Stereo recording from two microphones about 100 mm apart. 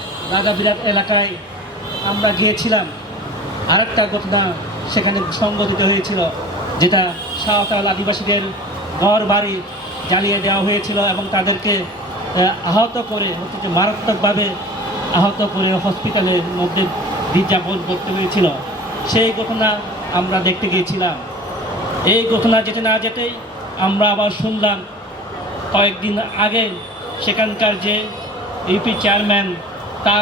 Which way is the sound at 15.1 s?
45° left (ahead or behind).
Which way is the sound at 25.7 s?
55° left (ahead or behind).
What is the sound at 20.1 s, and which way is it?
A man's voice, 40° left (ahead or behind).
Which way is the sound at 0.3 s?
50° left (ahead or behind).